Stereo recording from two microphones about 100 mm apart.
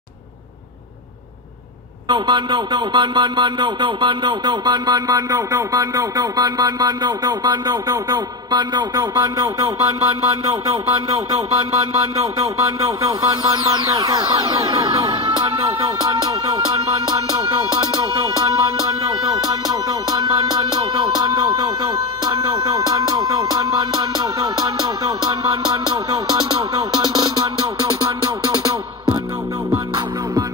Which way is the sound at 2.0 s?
50° right (ahead or behind).